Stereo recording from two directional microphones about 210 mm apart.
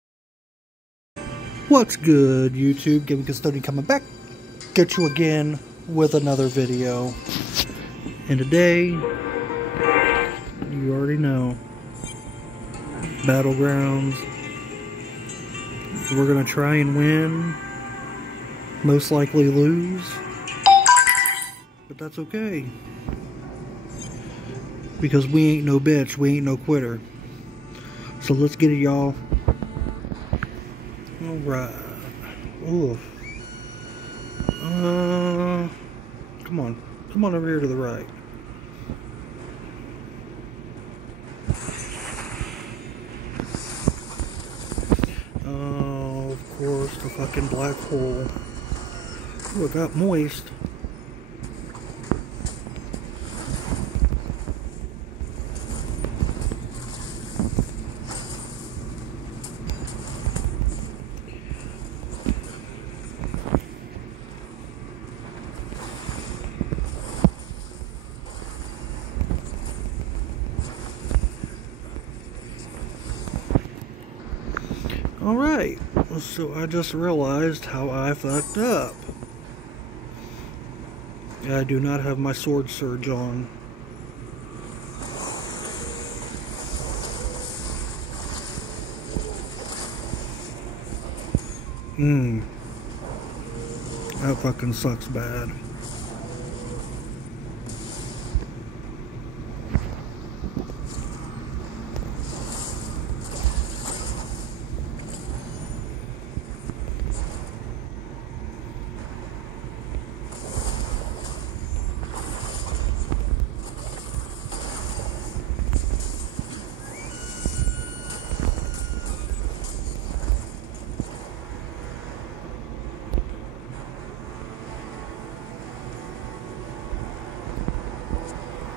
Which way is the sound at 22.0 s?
5° right (ahead or behind).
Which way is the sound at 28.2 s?
5° left (ahead or behind).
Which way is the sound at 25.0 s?
Centre (ahead or behind).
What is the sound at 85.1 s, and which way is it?
Vehicle, 20° left (ahead or behind).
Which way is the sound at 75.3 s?
10° left (ahead or behind).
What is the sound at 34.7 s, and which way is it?
Music, centre (ahead or behind).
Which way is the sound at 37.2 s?
10° left (ahead or behind).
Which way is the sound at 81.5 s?
10° left (ahead or behind).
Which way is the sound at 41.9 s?
Centre (ahead or behind).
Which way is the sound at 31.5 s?
Centre (ahead or behind).